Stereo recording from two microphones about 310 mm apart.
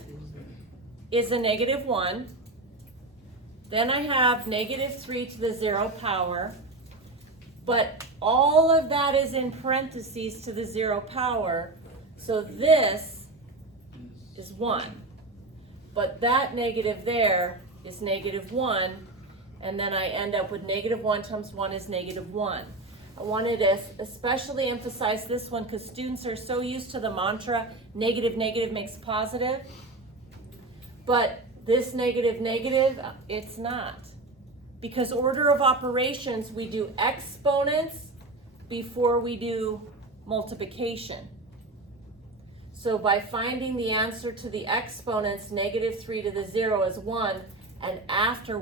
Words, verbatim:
is a negative one. Then I have negative three to the zero power. But all of that is in parentheses to the zero power. So this is one. But that negative there is negative one. And then I end up with negative one times one is negative one. I wanted to especially emphasize this one because students are so used to the mantra, negative, negative makes positive. But this negative, negative, it's not. Because order of operations, we do exponents before we do multiplication. So by finding the answer to the exponents, negative three to the zero is one, and after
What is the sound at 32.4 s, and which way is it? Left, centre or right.
A woman's voice, centre.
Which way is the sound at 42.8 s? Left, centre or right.
Centre.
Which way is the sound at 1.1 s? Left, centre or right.
Centre.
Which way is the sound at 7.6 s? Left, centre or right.
Centre.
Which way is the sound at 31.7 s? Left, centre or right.
Centre.